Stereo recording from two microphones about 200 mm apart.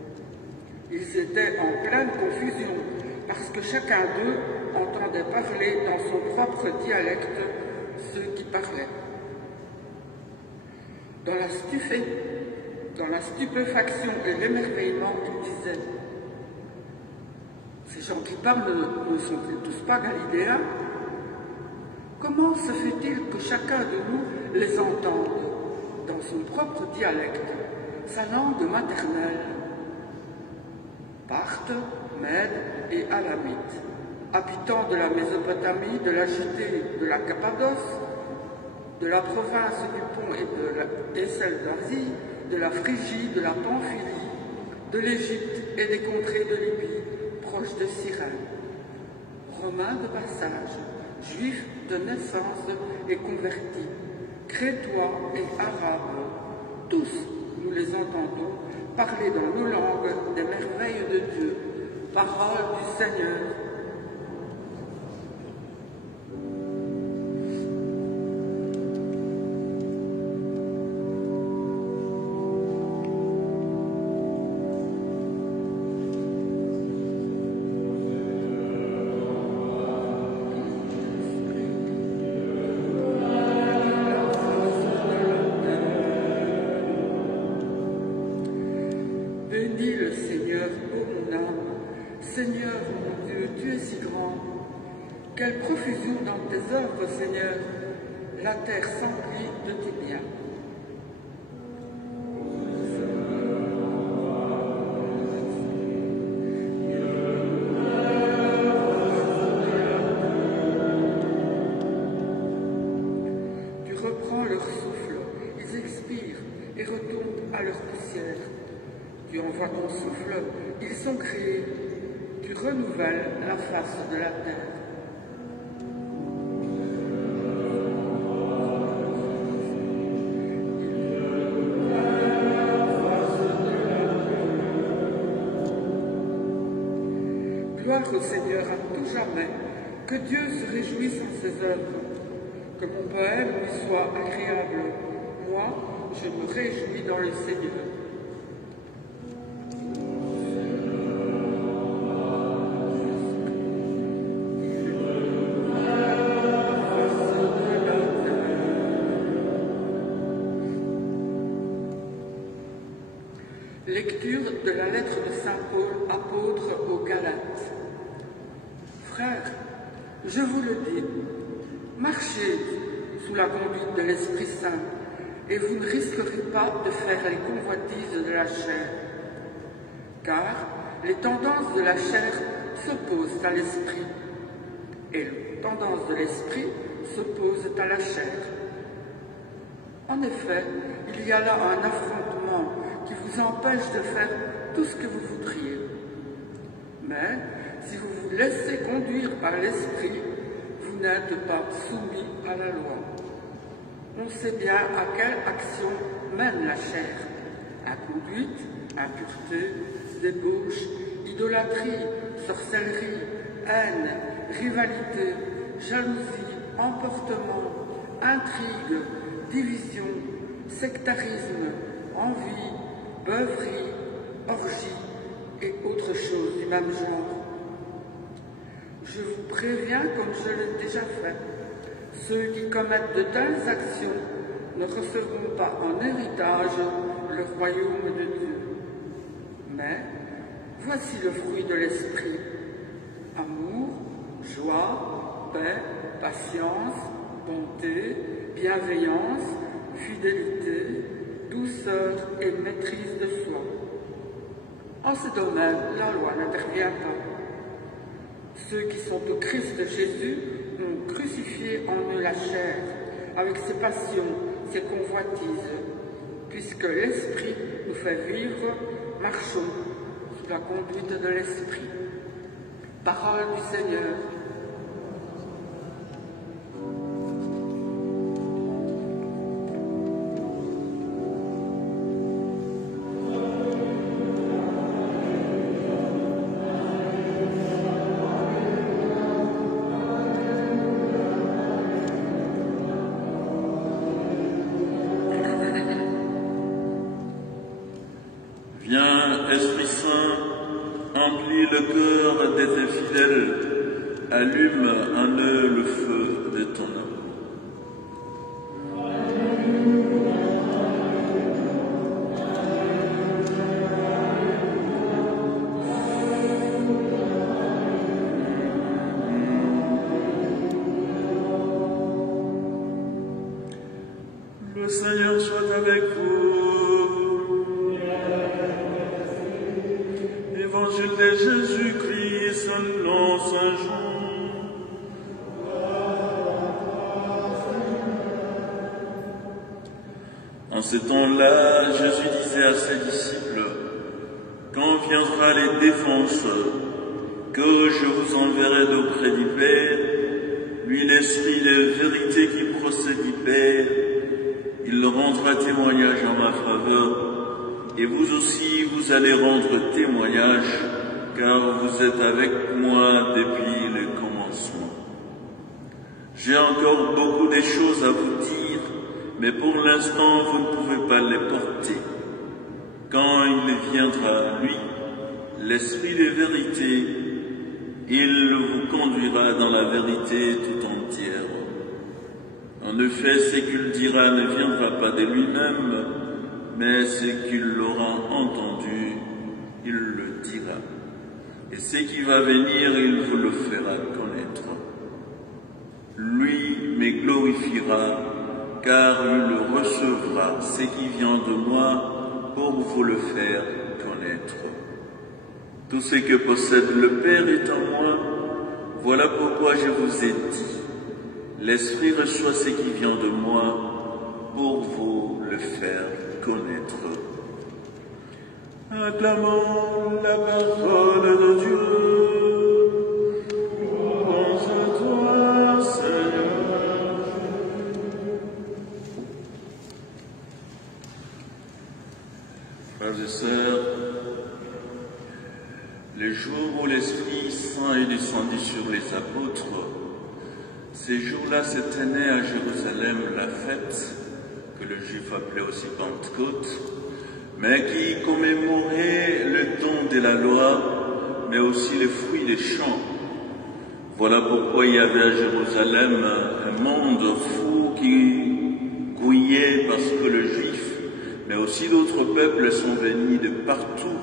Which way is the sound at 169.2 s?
50° right (ahead or behind).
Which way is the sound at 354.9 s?
50° right (ahead or behind).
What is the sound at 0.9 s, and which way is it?
A woman's voice, 50° right (ahead or behind).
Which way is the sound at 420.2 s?
50° right (ahead or behind).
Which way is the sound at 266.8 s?
50° right (ahead or behind).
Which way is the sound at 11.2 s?
50° right (ahead or behind).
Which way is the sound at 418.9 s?
50° right (ahead or behind).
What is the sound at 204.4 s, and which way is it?
A woman's voice, 50° right (ahead or behind).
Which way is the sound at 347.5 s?
50° right (ahead or behind).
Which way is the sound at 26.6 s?
50° right (ahead or behind).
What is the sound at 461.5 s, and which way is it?
A man's voice, 50° right (ahead or behind).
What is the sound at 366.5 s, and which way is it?
A man's voice, 50° right (ahead or behind).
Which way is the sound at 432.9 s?
50° right (ahead or behind).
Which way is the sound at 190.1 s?
50° right (ahead or behind).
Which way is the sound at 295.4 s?
50° right (ahead or behind).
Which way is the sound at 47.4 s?
50° right (ahead or behind).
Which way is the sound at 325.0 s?
50° right (ahead or behind).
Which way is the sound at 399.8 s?
50° right (ahead or behind).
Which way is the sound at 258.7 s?
50° right (ahead or behind).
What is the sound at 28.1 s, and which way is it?
A man's voice, 50° right (ahead or behind).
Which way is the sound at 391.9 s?
50° right (ahead or behind).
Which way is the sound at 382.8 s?
50° right (ahead or behind).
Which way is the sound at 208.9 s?
50° right (ahead or behind).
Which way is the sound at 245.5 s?
50° right (ahead or behind).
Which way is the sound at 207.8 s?
50° right (ahead or behind).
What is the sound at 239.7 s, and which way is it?
A man's voice, 50° right (ahead or behind).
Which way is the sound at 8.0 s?
50° right (ahead or behind).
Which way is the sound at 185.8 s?
50° right (ahead or behind).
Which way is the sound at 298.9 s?
50° right (ahead or behind).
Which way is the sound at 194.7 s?
50° right (ahead or behind).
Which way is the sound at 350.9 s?
50° right (ahead or behind).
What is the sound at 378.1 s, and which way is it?
A man's voice, 50° right (ahead or behind).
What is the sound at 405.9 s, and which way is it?
A man's voice, 50° right (ahead or behind).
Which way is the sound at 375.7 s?
50° right (ahead or behind).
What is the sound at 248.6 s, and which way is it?
A man's voice, 50° right (ahead or behind).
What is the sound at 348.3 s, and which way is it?
Mantra, 50° right (ahead or behind).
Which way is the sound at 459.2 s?
50° right (ahead or behind).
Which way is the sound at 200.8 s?
50° right (ahead or behind).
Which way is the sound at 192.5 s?
50° right (ahead or behind).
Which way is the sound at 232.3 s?
50° right (ahead or behind).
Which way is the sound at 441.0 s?
50° right (ahead or behind).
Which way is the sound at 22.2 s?
50° right (ahead or behind).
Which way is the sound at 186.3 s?
50° right (ahead or behind).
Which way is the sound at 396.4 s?
50° right (ahead or behind).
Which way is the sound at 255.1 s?
50° right (ahead or behind).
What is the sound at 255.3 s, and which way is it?
A man's voice, 50° right (ahead or behind).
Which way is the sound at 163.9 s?
50° right (ahead or behind).